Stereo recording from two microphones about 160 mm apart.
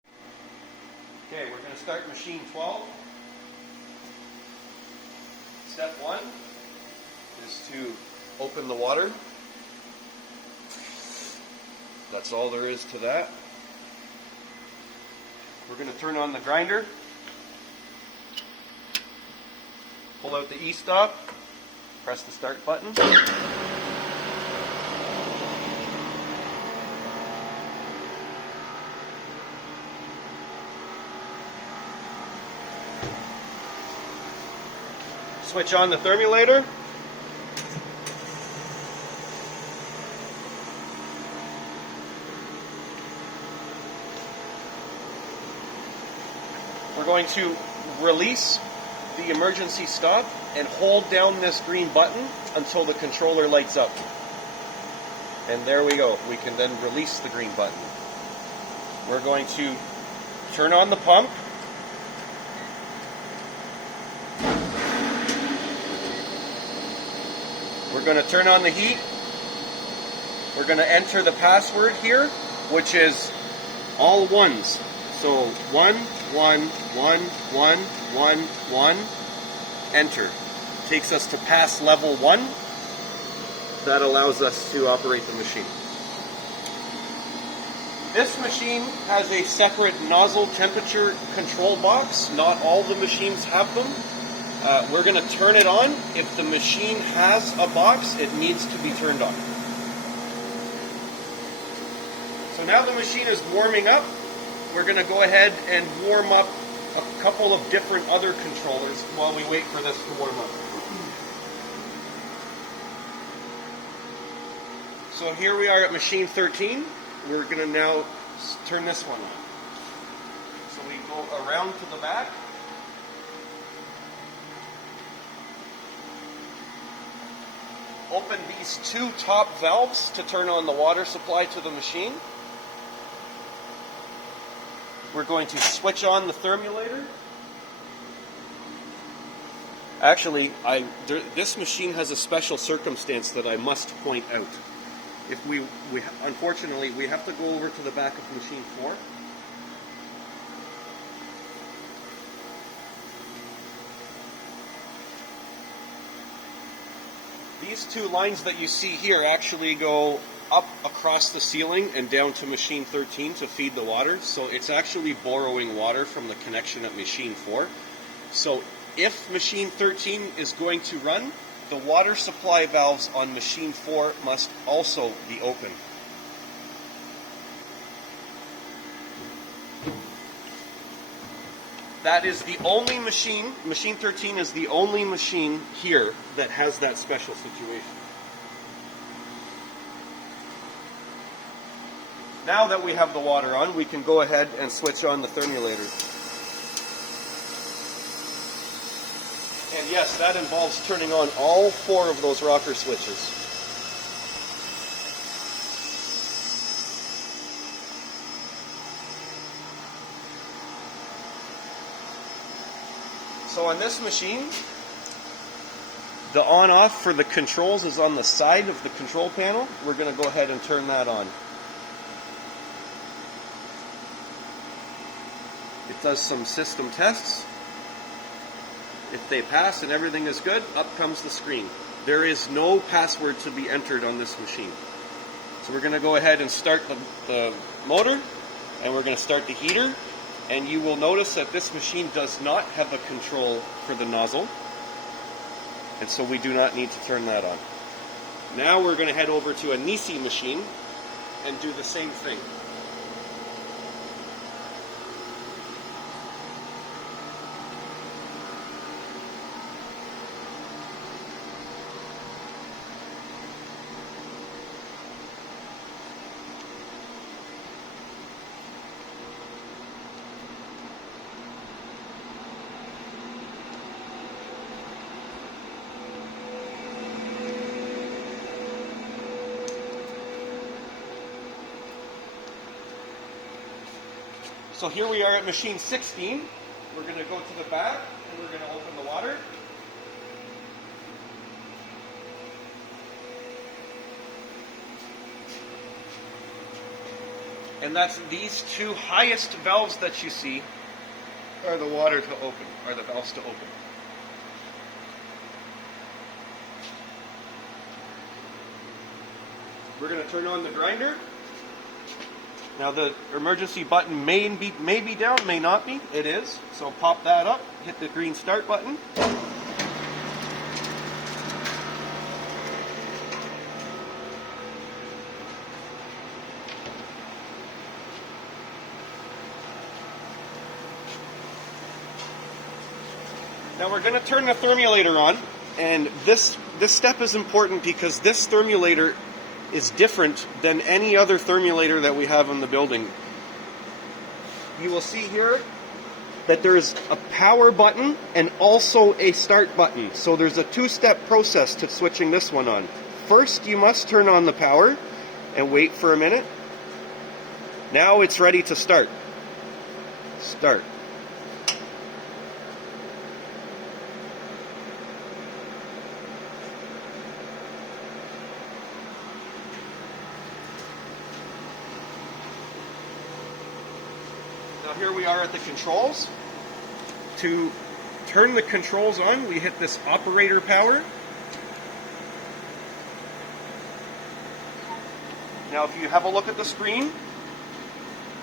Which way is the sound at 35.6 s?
30° left (ahead or behind).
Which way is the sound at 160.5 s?
55° right (ahead or behind).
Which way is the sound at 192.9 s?
25° left (ahead or behind).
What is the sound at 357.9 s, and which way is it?
Speech, 55° left (ahead or behind).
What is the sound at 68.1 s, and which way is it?
Speech, 65° right (ahead or behind).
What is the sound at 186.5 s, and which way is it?
Speech, 60° right (ahead or behind).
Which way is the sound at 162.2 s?
50° right (ahead or behind).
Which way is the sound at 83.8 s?
20° right (ahead or behind).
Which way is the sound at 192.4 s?
10° left (ahead or behind).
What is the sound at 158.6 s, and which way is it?
Speech, 40° right (ahead or behind).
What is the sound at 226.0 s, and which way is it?
Speech, 70° left (ahead or behind).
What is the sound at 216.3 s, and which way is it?
A man's voice, 60° left (ahead or behind).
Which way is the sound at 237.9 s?
45° left (ahead or behind).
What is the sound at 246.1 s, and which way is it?
Speech, 65° left (ahead or behind).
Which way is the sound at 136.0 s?
45° right (ahead or behind).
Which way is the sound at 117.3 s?
80° right.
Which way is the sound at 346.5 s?
50° left (ahead or behind).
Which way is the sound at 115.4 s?
60° right (ahead or behind).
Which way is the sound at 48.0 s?
55° right (ahead or behind).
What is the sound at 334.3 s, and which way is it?
Speech, 40° left (ahead or behind).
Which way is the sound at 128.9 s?
35° right (ahead or behind).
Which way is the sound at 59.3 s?
50° right (ahead or behind).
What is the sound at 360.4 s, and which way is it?
Speech, 60° left (ahead or behind).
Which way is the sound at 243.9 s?
60° left (ahead or behind).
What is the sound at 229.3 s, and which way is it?
Speech, 75° left (ahead or behind).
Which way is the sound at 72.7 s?
90° right.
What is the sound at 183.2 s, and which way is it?
Speech, 25° right (ahead or behind).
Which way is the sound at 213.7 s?
25° left (ahead or behind).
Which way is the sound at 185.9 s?
45° right (ahead or behind).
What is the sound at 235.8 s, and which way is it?
Speech, 70° left (ahead or behind).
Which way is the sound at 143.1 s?
55° left (ahead or behind).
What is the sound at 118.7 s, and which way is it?
Speech, 70° right (ahead or behind).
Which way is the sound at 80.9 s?
60° right (ahead or behind).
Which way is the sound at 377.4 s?
80° right.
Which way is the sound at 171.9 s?
60° right (ahead or behind).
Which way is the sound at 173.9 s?
45° right (ahead or behind).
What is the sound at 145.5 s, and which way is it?
Speech, 90° left.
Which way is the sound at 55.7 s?
65° right (ahead or behind).